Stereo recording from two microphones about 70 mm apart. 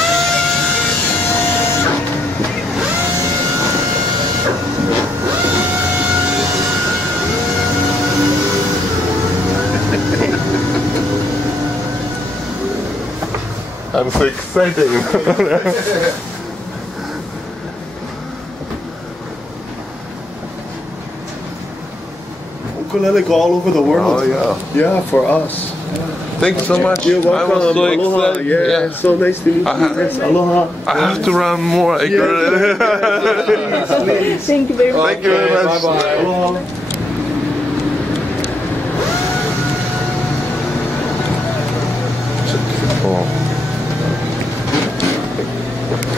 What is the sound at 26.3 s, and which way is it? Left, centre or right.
A man's voice, centre.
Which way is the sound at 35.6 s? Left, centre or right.
Centre.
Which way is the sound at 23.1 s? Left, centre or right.
Centre.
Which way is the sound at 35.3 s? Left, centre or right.
Centre.